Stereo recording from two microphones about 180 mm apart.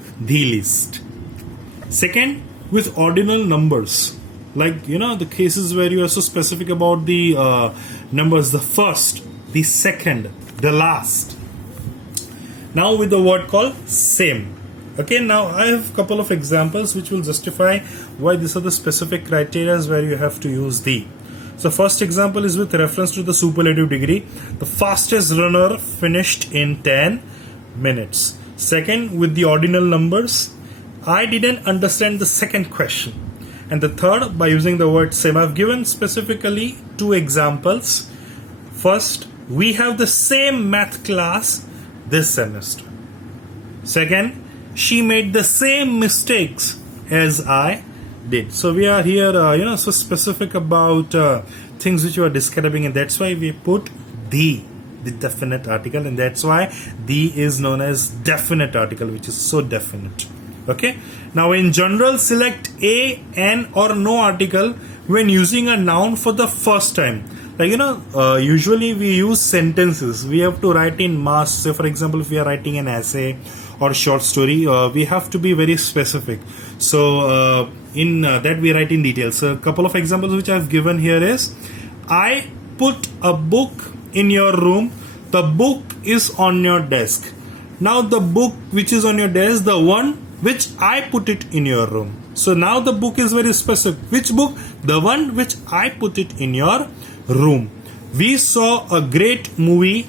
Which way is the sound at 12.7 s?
45° right (ahead or behind).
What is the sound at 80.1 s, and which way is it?
A man's voice, 45° right (ahead or behind).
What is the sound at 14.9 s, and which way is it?
Speech, 40° right (ahead or behind).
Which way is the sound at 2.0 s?
45° right (ahead or behind).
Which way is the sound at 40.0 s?
35° right (ahead or behind).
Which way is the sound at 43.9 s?
40° right (ahead or behind).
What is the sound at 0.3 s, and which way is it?
A man's voice, 45° right (ahead or behind).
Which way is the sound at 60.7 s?
40° right (ahead or behind).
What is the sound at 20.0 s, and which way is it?
A man's voice, 35° right (ahead or behind).